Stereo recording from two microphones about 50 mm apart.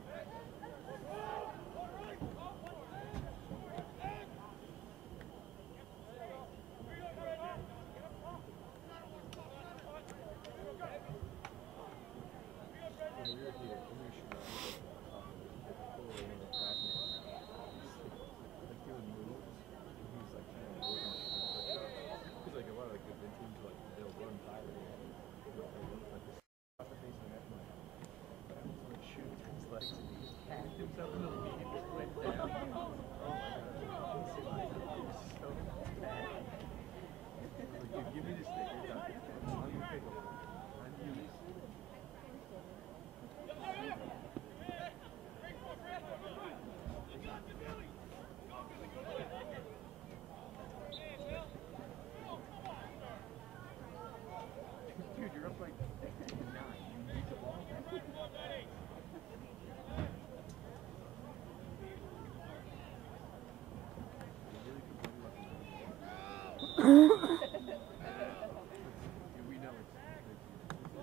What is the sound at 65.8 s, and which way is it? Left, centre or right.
Boat, centre.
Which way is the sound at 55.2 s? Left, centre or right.
Centre.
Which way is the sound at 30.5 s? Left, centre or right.
Centre.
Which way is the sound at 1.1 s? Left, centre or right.
Centre.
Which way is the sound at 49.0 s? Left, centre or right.
Centre.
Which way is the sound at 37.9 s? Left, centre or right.
Centre.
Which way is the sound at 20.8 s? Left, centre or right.
Centre.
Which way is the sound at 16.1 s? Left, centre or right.
Centre.